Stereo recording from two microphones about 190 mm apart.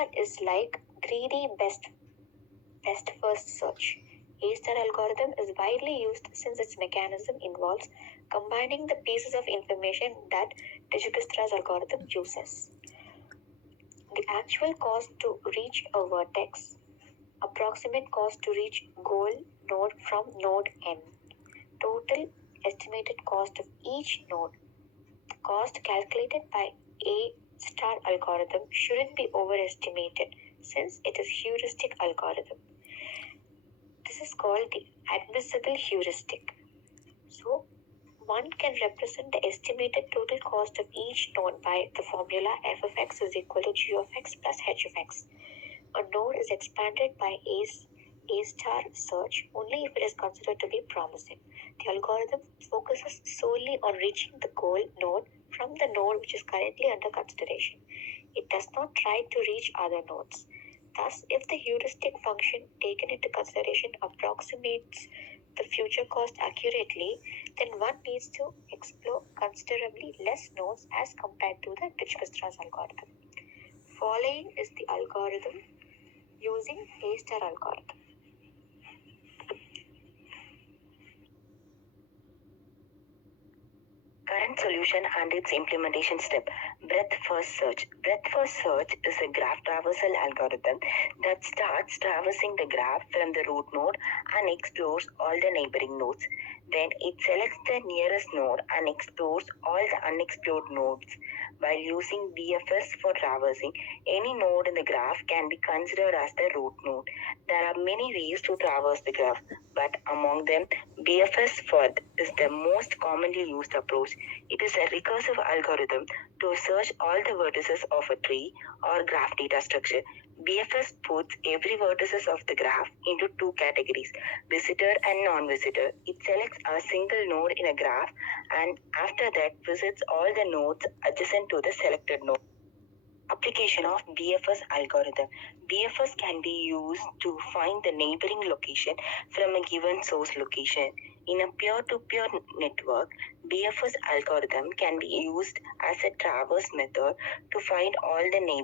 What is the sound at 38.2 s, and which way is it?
Speech, 40° left (ahead or behind).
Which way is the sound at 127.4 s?
45° left (ahead or behind).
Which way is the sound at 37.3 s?
35° left (ahead or behind).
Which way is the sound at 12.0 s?
35° left (ahead or behind).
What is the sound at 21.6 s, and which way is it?
A woman's voice, 35° left (ahead or behind).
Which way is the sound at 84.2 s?
35° left (ahead or behind).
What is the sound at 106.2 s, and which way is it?
Speech, 35° left (ahead or behind).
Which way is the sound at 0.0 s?
35° left (ahead or behind).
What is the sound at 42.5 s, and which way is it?
A woman's voice, 35° left (ahead or behind).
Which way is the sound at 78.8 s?
35° left (ahead or behind).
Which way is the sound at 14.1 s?
35° left (ahead or behind).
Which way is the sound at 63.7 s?
35° left (ahead or behind).